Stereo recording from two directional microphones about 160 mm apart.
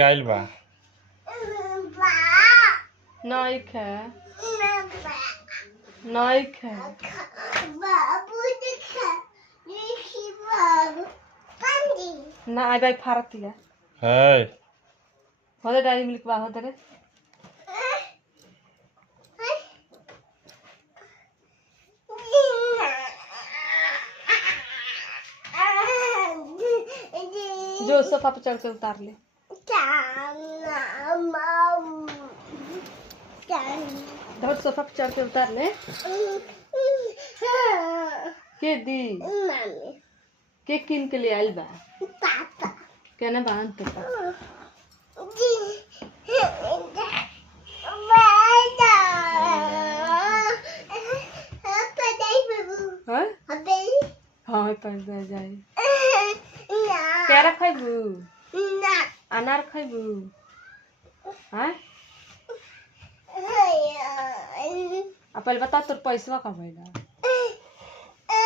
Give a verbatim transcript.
आइल बा नहीं खे नहीं खे ना आई भाई फारतिया है होदे डायरी मिल्क बा होदे रे जो सोफा पे चढ़ के उतार ले धर सोफा पे चढ़ के उतार ले के दी के किन के लिए आइल बा पापा केना बांध तो हां हां पर जाए केरा खाइबू ना अनार खाइबू हैं आ पहले बता तोर पैसा का भइला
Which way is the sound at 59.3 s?
15° left (ahead or behind).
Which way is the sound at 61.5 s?
20° left (ahead or behind).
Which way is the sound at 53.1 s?
15° left (ahead or behind).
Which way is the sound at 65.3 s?
25° left (ahead or behind).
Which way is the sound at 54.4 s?
20° left (ahead or behind).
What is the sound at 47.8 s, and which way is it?
Babbling, 10° left (ahead or behind).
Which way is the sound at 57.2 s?
15° left (ahead or behind).